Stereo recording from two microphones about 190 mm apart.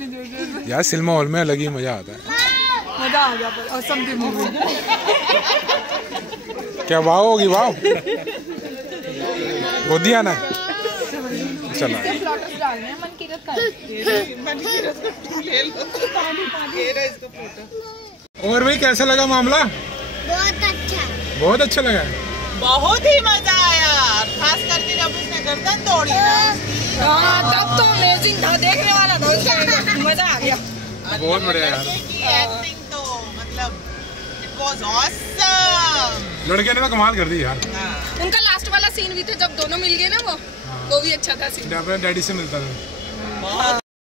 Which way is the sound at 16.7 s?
60° left (ahead or behind).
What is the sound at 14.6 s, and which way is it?
Speech, 20° left (ahead or behind).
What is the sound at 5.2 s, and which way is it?
Snicker, 35° right (ahead or behind).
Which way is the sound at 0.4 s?
10° right (ahead or behind).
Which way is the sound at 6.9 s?
5° right (ahead or behind).